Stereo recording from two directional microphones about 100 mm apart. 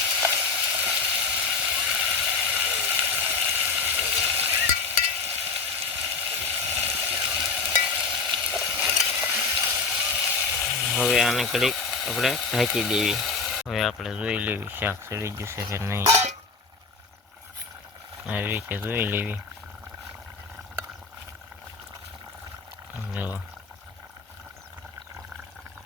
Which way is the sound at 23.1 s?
15° right (ahead or behind).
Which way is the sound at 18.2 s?
20° right (ahead or behind).